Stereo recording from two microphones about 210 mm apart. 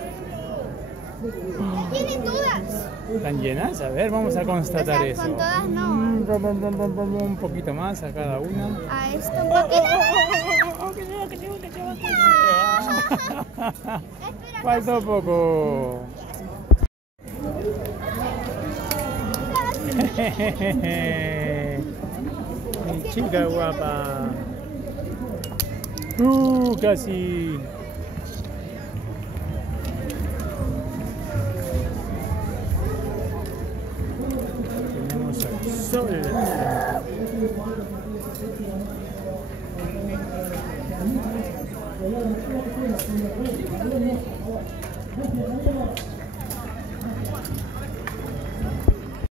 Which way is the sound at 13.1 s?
10° right (ahead or behind).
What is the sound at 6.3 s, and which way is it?
Speech, 10° right (ahead or behind).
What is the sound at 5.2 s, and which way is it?
Speech, 70° right (ahead or behind).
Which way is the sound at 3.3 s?
10° right (ahead or behind).